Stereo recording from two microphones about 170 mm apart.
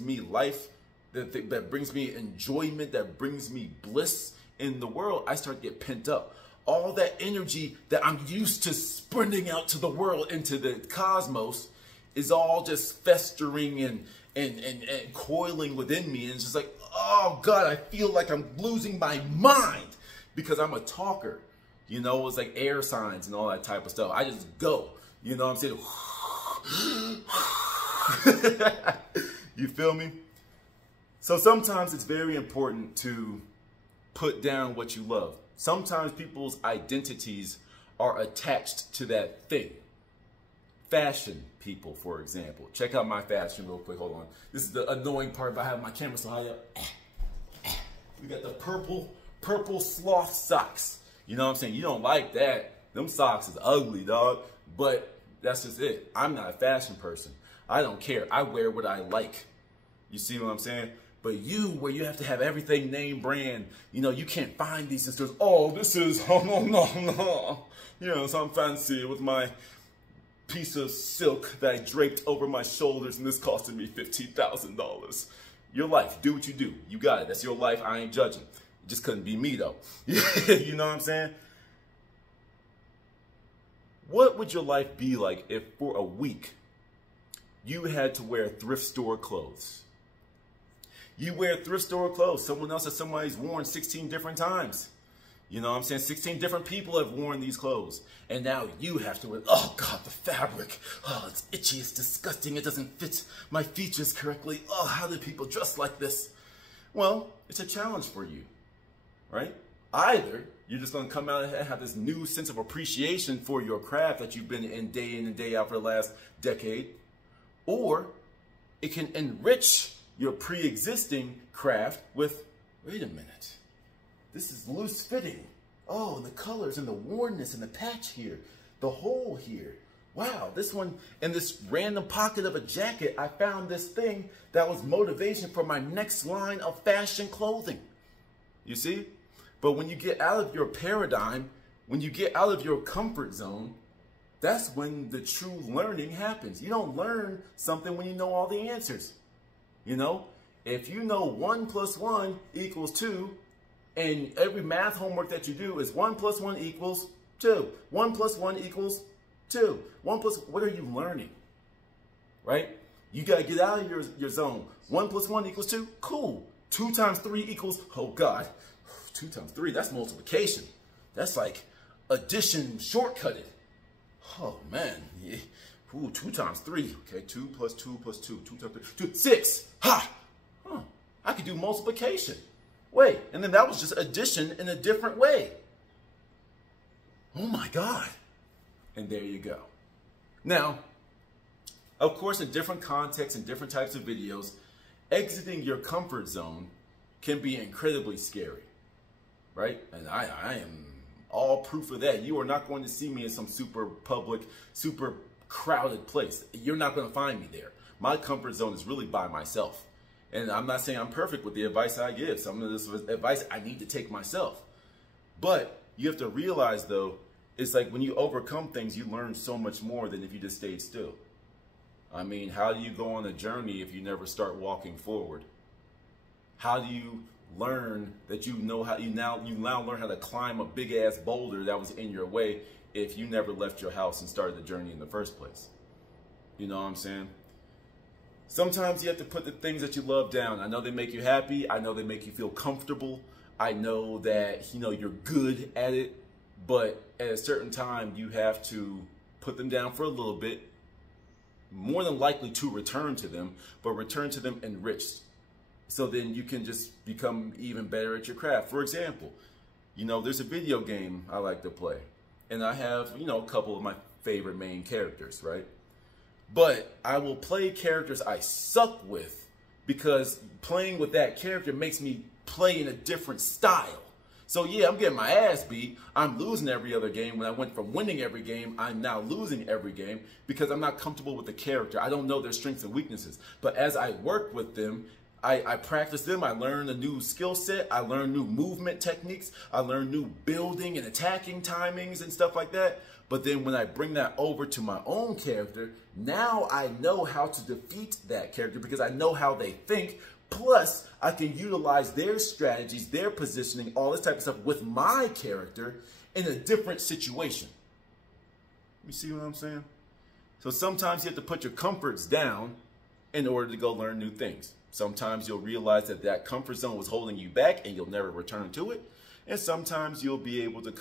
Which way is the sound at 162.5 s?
10° left (ahead or behind).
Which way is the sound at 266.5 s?
Centre (ahead or behind).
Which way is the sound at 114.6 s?
5° left (ahead or behind).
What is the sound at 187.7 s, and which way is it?
A man's voice, 15° left (ahead or behind).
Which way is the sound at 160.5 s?
15° left (ahead or behind).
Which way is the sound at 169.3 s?
10° left (ahead or behind).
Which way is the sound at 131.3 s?
Centre (ahead or behind).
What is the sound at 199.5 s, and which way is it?
A man's voice, 10° left (ahead or behind).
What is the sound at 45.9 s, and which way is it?
Speech, 25° left (ahead or behind).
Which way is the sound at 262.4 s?
Centre (ahead or behind).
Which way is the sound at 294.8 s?
15° left (ahead or behind).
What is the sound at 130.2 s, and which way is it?
Speech, 15° left (ahead or behind).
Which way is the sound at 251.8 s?
5° left (ahead or behind).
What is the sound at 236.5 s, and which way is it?
Speech, centre (ahead or behind).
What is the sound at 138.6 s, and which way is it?
A man's voice, 5° left (ahead or behind).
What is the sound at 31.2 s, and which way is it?
Speech, 15° left (ahead or behind).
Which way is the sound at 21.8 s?
Centre (ahead or behind).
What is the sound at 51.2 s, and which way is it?
Speech, centre (ahead or behind).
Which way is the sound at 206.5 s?
10° left (ahead or behind).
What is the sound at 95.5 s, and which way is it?
Speech, centre (ahead or behind).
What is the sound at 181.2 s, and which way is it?
A man's voice, 5° left (ahead or behind).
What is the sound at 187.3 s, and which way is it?
Speech, centre (ahead or behind).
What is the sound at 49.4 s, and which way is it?
A woman's voice, 25° left (ahead or behind).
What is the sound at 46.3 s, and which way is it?
Speech, 35° left (ahead or behind).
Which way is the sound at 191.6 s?
Centre (ahead or behind).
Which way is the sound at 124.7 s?
15° left (ahead or behind).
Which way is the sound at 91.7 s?
5° left (ahead or behind).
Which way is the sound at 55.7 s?
5° left (ahead or behind).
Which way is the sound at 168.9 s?
20° left (ahead or behind).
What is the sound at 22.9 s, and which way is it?
Speech, 15° left (ahead or behind).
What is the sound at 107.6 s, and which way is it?
A man's voice, 10° left (ahead or behind).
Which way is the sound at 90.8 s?
5° left (ahead or behind).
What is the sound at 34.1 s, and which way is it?
Speech, centre (ahead or behind).